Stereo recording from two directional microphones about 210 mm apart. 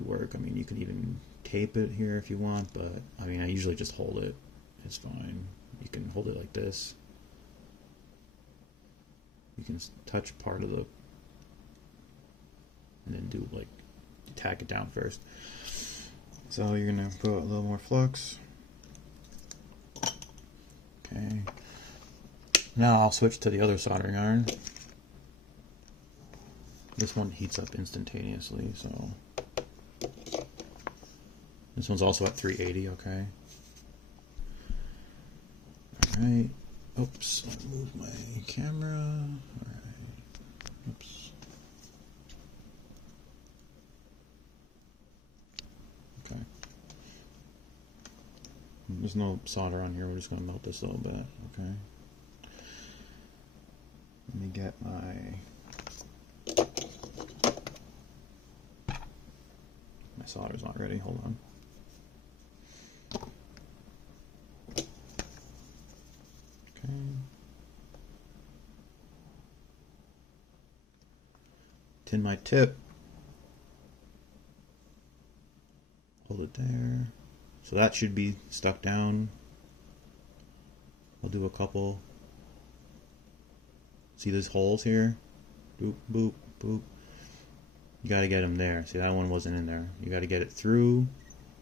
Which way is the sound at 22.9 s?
45° right (ahead or behind).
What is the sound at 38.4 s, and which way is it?
Speech, 30° right (ahead or behind).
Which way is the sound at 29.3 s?
35° left (ahead or behind).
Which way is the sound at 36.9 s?
40° right (ahead or behind).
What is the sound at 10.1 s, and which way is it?
Speech, 40° right (ahead or behind).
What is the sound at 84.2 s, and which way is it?
Speech, 40° right (ahead or behind).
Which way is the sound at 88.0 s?
35° right (ahead or behind).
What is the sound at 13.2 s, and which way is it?
Speech, 45° right (ahead or behind).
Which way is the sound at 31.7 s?
40° right (ahead or behind).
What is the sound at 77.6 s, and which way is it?
Speech, 40° right (ahead or behind).